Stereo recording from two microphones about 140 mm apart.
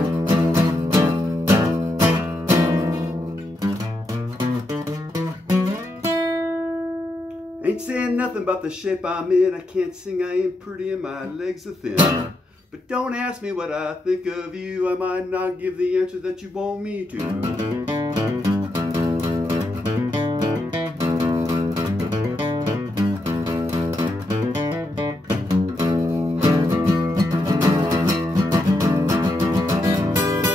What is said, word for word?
Ain't saying nothing about the shape I'm in. I can't sing, I ain't pretty, and my legs are thin. But don't ask me what I think of you. I might not give the answer that you want me to.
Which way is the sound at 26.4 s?
25° right (ahead or behind).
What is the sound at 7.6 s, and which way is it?
Speech, 10° right (ahead or behind).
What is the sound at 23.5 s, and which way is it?
Music, 30° right (ahead or behind).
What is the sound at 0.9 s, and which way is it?
Music, 20° right (ahead or behind).